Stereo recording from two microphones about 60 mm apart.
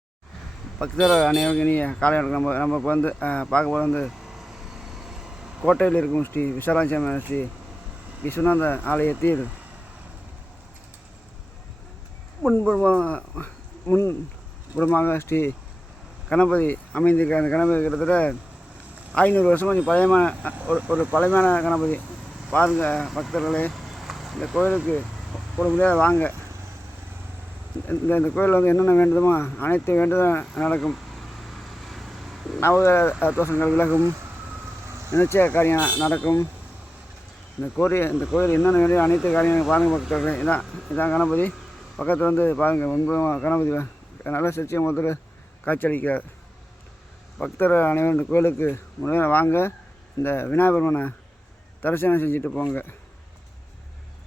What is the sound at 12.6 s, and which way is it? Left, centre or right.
Speech, centre.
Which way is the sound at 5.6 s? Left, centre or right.
Centre.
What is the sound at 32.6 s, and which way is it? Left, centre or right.
Speech, left.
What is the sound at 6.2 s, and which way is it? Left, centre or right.
Speech, left.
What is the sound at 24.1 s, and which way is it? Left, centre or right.
Vehicle, centre.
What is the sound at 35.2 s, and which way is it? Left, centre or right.
Speech, left.